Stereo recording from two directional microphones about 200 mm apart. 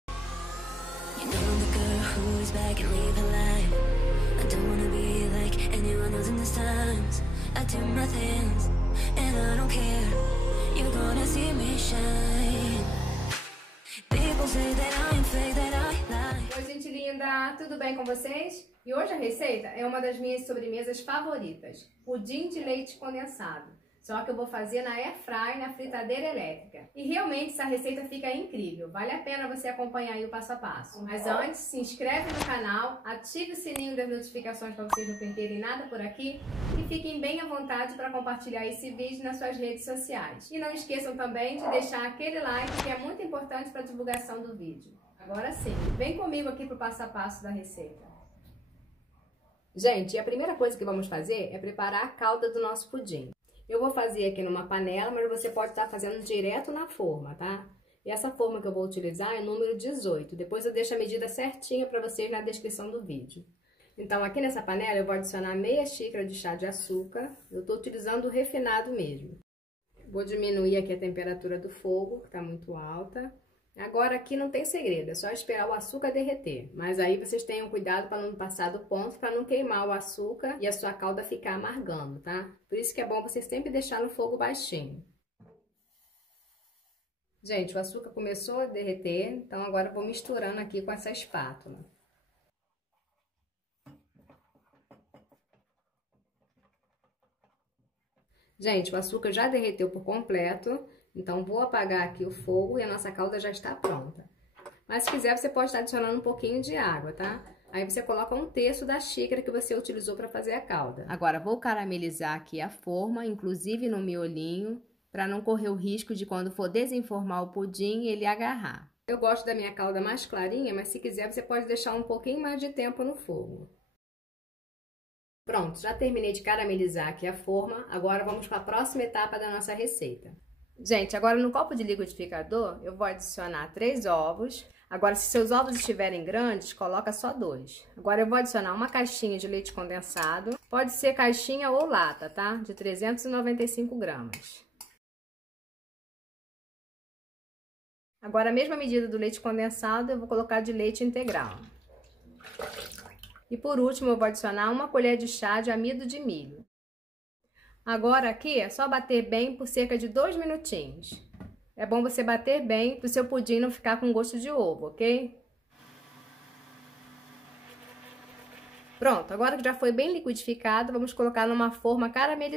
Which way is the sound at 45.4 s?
Centre (ahead or behind).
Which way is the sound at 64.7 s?
40° left (ahead or behind).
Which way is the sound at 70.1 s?
55° left (ahead or behind).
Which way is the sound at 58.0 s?
30° left (ahead or behind).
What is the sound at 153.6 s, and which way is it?
Speech, centre (ahead or behind).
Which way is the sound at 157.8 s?
5° right (ahead or behind).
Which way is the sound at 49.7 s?
20° left (ahead or behind).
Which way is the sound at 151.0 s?
5° right (ahead or behind).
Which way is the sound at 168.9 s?
Centre (ahead or behind).